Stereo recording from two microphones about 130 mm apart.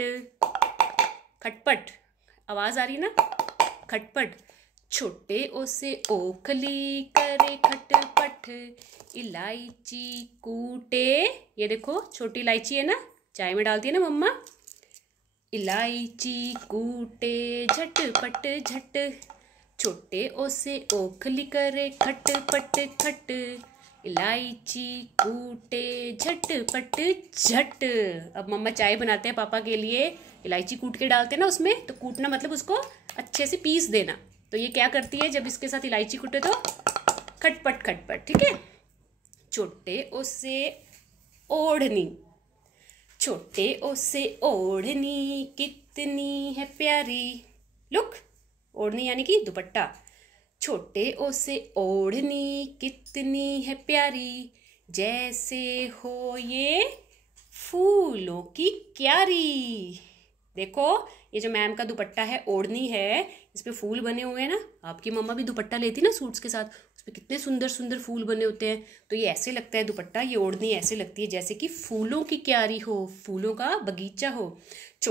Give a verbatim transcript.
खटपट, आवाज आ रही है ना, खटपट। छोटे ओ से ओखली करे खटपट, इलायची कूटे, ये देखो छोटी इलायची है ना, चाय में डालती है ना मम्मा। इलायची कूटे झटपट झट, छोटे ओ से ओखली करे खटपट खट, इलायची कूटे झटपट झट। अब मम्मा चाय बनाते हैं पापा के लिए, इलायची कूट के डालते हैं ना उसमें, तो कूटना मतलब उसको अच्छे से पीस देना। तो ये क्या करती है, जब इसके साथ इलायची कूटे तो खटपट खटपट, ठीक है। छोटे ओ से ओढ़नी, छोटे ओ से ओढ़नी कितनी है प्यारी, लुक, ओढ़नी यानी कि दुपट्टा। छोटे ओ से ओढ़नी कितनी है प्यारी, जैसे हो ये फूलों की क्यारी। देखो ये जो मैम का दुपट्टा है, ओढ़नी है, इस पे फूल बने हुए हैं ना। आपकी मम्मा भी दुपट्टा लेती ना सूट्स के साथ, उस पे कितने सुंदर सुंदर फूल बने होते हैं। तो ये ऐसे लगता है दुपट्टा, ये ओढ़नी ऐसे लगती है जैसे कि फूलों की क्यारी हो, फूलों का बगीचा हो।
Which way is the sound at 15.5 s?
5° left (ahead or behind).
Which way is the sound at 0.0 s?
20° left (ahead or behind).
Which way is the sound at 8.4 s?
20° left (ahead or behind).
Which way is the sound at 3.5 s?
15° left (ahead or behind).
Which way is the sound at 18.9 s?
20° left (ahead or behind).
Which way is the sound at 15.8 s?
20° left (ahead or behind).